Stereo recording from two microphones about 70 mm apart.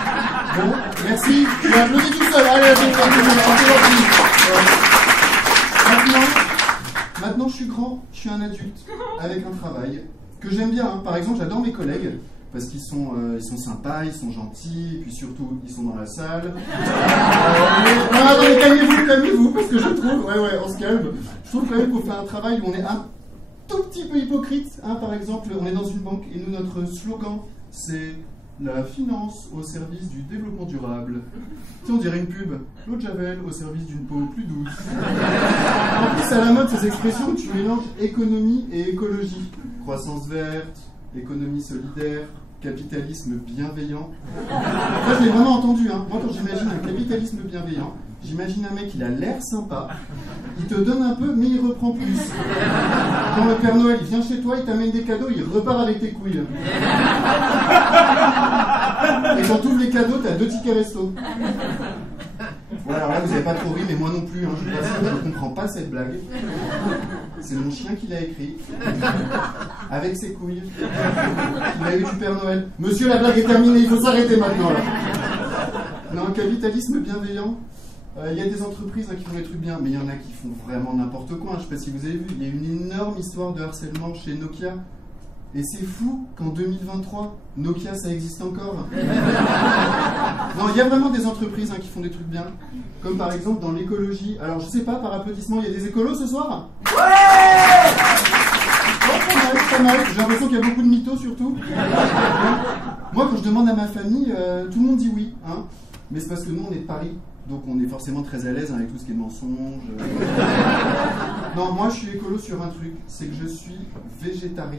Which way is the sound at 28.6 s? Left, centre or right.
Centre.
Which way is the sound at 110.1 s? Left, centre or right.
Right.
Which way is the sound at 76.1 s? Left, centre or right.
Centre.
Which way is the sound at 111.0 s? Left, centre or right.
Centre.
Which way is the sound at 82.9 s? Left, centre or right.
Centre.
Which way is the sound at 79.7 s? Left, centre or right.
Centre.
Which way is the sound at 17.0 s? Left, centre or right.
Centre.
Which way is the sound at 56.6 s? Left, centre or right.
Right.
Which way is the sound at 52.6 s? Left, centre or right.
Right.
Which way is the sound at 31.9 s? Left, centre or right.
Centre.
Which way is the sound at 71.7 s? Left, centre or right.
Centre.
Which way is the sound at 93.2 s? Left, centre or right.
Centre.